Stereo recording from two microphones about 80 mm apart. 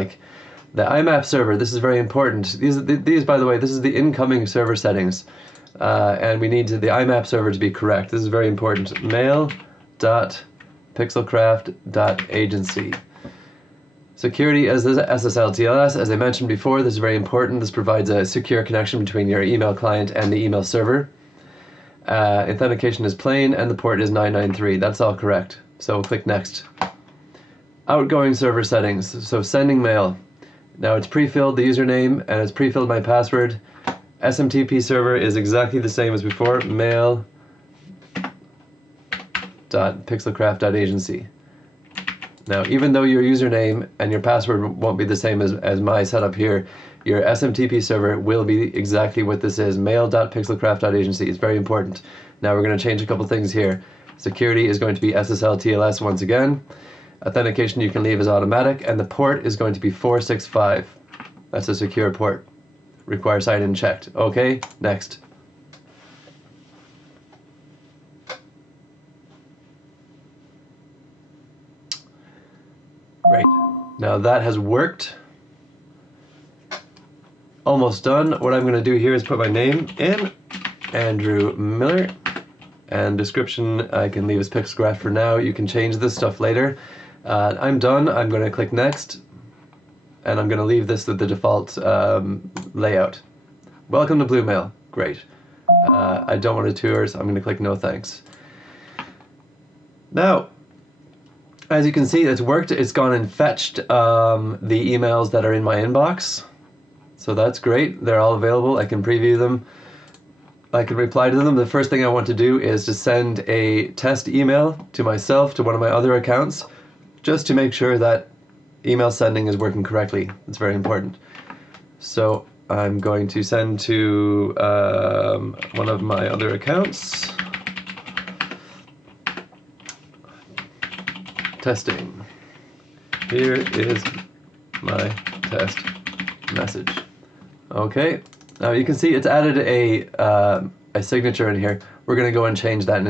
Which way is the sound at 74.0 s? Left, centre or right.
Centre.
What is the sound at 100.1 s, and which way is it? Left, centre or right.
Speech, centre.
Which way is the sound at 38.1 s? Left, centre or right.
Centre.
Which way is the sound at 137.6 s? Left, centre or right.
Centre.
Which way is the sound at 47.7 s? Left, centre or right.
Centre.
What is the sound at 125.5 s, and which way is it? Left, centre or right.
Speech, centre.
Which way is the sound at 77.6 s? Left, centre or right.
Centre.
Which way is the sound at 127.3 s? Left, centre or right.
Centre.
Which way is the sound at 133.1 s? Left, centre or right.
Centre.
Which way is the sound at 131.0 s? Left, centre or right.
Centre.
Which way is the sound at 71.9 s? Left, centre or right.
Centre.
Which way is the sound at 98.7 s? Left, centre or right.
Centre.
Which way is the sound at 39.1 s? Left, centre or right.
Centre.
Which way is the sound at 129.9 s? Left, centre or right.
Centre.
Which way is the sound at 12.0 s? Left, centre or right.
Centre.